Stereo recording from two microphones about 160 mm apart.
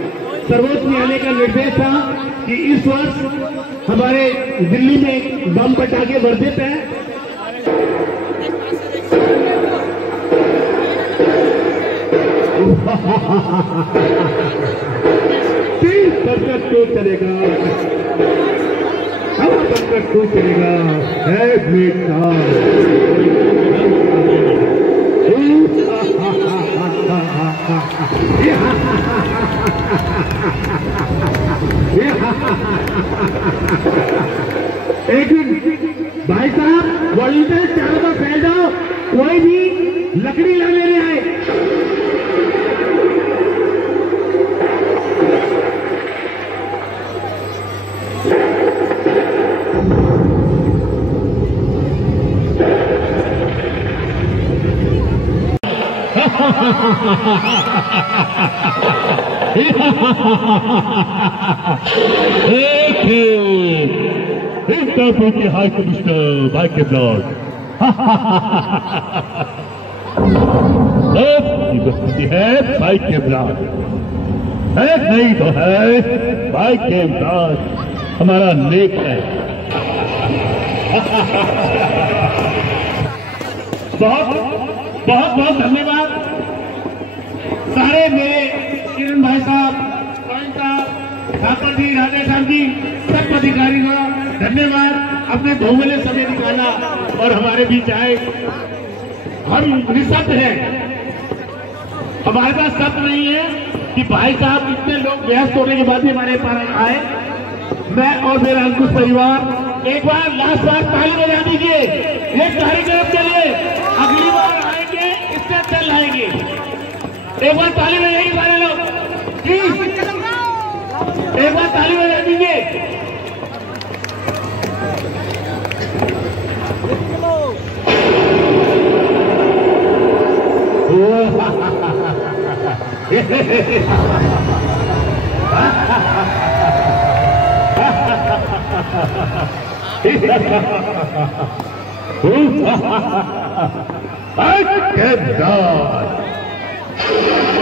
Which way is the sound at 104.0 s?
50° right (ahead or behind).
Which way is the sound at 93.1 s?
70° right (ahead or behind).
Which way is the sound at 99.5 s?
55° right (ahead or behind).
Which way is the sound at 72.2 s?
40° right (ahead or behind).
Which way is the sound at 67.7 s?
30° right (ahead or behind).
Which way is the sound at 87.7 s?
60° right (ahead or behind).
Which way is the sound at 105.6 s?
55° right (ahead or behind).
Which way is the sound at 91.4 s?
55° right (ahead or behind).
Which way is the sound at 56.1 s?
40° right (ahead or behind).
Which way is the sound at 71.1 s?
40° right (ahead or behind).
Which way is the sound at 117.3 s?
55° right (ahead or behind).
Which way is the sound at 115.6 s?
50° right (ahead or behind).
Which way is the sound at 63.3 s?
35° right (ahead or behind).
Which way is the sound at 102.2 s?
55° right (ahead or behind).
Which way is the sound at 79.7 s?
60° right (ahead or behind).